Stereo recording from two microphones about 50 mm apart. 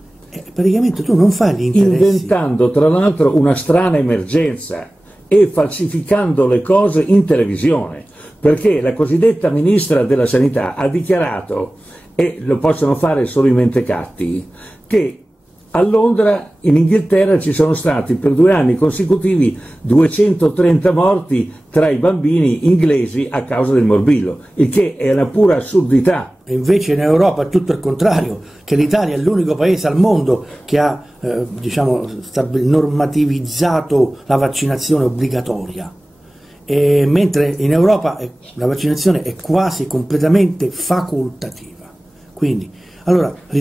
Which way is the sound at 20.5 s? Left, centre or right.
Centre.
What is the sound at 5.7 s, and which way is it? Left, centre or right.
A man's voice, left.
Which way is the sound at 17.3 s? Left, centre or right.
Left.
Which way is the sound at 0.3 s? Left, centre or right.
Centre.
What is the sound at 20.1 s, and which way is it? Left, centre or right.
A man's voice, left.